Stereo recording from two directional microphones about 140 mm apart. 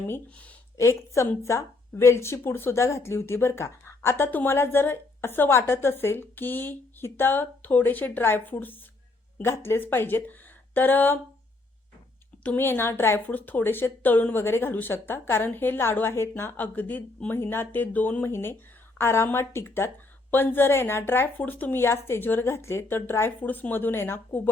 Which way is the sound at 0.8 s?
20° left (ahead or behind).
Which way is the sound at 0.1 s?
10° left (ahead or behind).